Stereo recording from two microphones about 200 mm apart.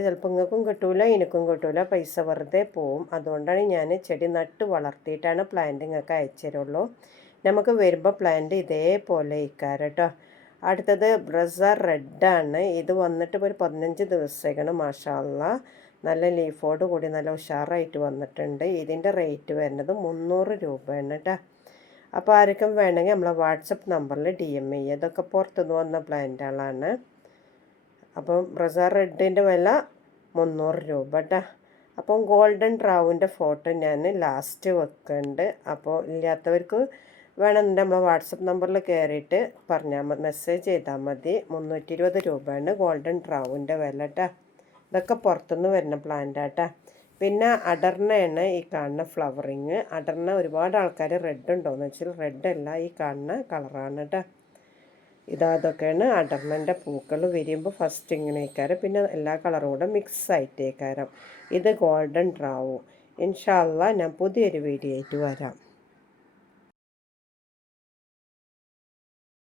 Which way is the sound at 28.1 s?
15° left (ahead or behind).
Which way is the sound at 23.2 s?
15° left (ahead or behind).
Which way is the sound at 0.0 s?
15° left (ahead or behind).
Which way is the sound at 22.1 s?
15° left (ahead or behind).